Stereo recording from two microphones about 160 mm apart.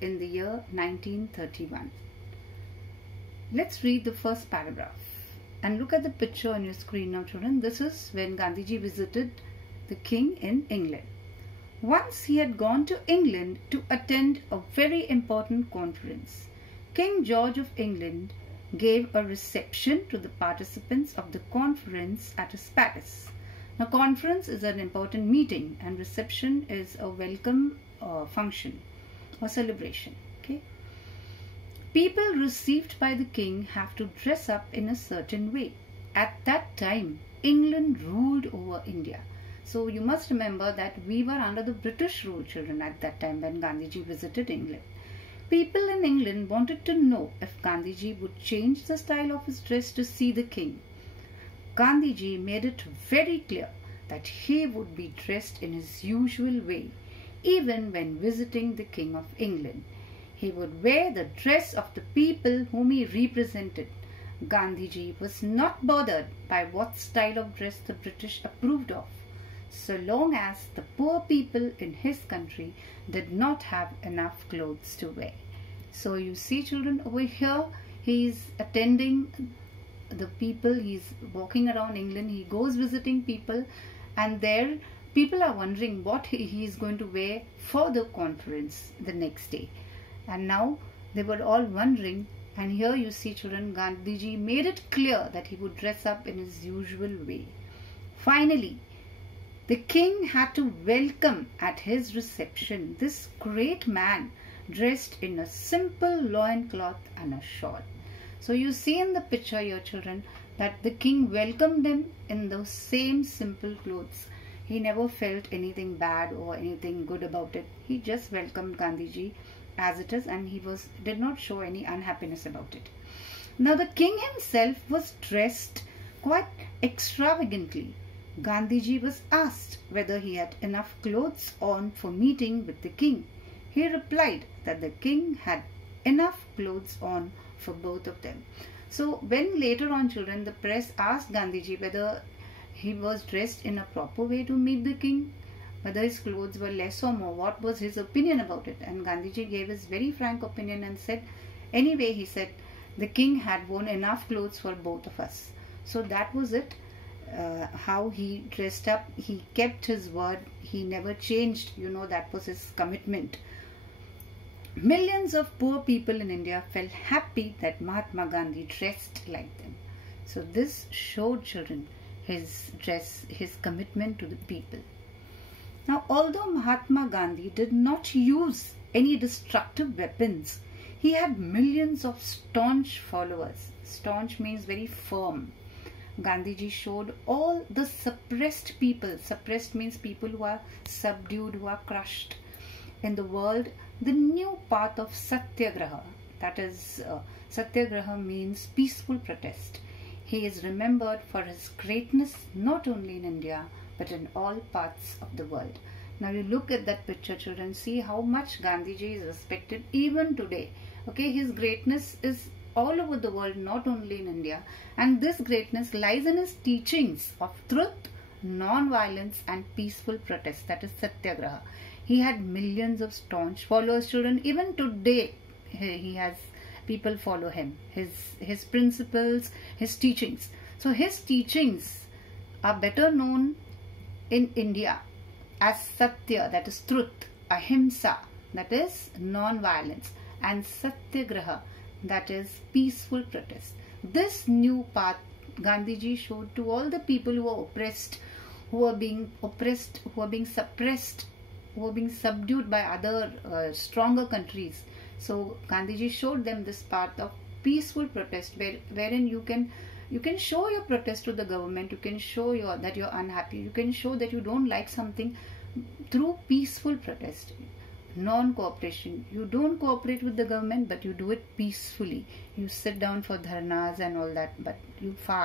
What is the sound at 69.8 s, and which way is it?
A woman's voice, 65° left (ahead or behind).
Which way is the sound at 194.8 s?
60° left (ahead or behind).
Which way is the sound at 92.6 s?
55° left (ahead or behind).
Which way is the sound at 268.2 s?
60° left (ahead or behind).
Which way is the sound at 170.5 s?
60° left (ahead or behind).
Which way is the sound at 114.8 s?
60° left (ahead or behind).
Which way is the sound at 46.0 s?
55° left (ahead or behind).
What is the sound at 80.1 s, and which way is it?
A woman's voice, 55° left (ahead or behind).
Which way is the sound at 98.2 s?
60° left (ahead or behind).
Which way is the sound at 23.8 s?
60° left (ahead or behind).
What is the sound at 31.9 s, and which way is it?
A woman's voice, 60° left (ahead or behind).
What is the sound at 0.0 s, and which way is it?
Speech, 65° left (ahead or behind).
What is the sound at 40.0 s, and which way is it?
A woman's voice, 60° left (ahead or behind).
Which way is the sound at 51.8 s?
55° left (ahead or behind).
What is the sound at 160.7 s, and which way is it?
A woman's voice, 60° left (ahead or behind).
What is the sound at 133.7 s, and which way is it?
Speech, 60° left (ahead or behind).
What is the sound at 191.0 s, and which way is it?
Speech, 60° left (ahead or behind).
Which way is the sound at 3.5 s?
60° left (ahead or behind).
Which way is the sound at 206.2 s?
55° left (ahead or behind).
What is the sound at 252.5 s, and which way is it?
Speech, 60° left (ahead or behind).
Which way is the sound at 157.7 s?
60° left (ahead or behind).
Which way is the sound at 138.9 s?
55° left (ahead or behind).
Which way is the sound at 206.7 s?
55° left (ahead or behind).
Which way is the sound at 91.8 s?
55° left (ahead or behind).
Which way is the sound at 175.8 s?
55° left (ahead or behind).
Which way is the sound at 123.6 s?
55° left (ahead or behind).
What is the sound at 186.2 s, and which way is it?
Speech, 65° left (ahead or behind).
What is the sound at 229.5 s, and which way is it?
Speech, 60° left (ahead or behind).